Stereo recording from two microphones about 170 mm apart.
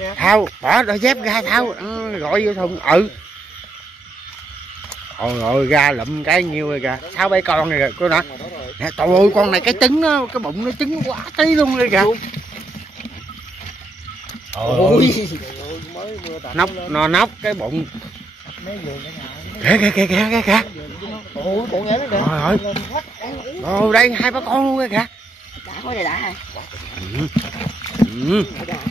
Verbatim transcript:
Thao, bỏ đôi dép ra Thao, ừ, gọi vô thùng, ừ. Ôi ơi, ra lụm cái nhiêu rồi kìa, sáu bảy con này kìa, cô nè. Nè, trời ơi, con này cái trứng nó, cái bụng nó trứng quá tí luôn rồi kìa. Ôi, nóc, nó nóc cái bụng. Kìa, kìa, kìa, kìa, kìa. Ôi, con nhớ nó kìa. Trời ơi. Ồ, đây hai ba con luôn kìa. Đã có này đã rồi. Ừ. Ừ.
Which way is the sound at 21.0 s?
30° left (ahead or behind).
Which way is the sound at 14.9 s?
40° left (ahead or behind).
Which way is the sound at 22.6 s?
45° left (ahead or behind).